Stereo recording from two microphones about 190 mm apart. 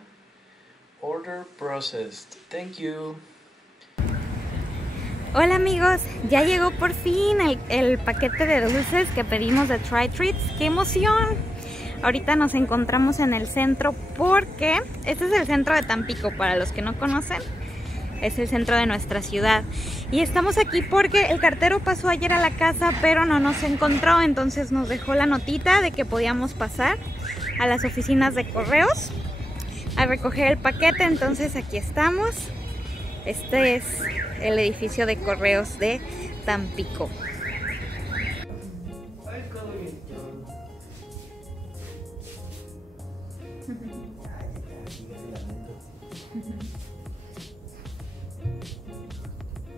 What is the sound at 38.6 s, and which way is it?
Music, centre (ahead or behind).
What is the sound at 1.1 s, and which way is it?
Speech, 5° right (ahead or behind).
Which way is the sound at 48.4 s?
Centre (ahead or behind).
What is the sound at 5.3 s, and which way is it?
Speech, centre (ahead or behind).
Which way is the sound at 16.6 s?
5° left (ahead or behind).